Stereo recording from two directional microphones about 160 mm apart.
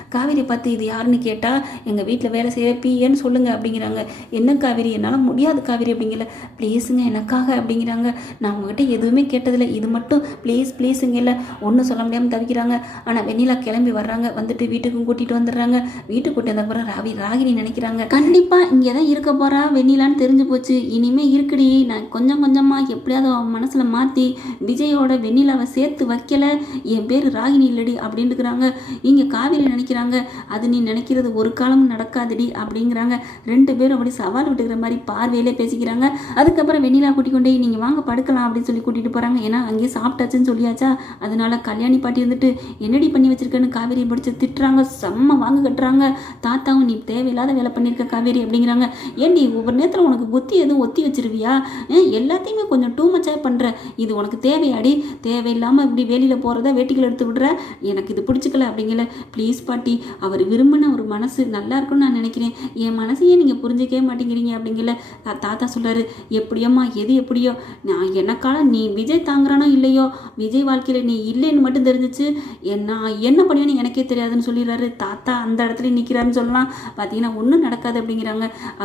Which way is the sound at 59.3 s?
30° left (ahead or behind).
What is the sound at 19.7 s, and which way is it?
A woman's voice, 25° left (ahead or behind).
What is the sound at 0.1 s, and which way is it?
A woman's voice, 25° left (ahead or behind).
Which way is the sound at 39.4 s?
20° left (ahead or behind).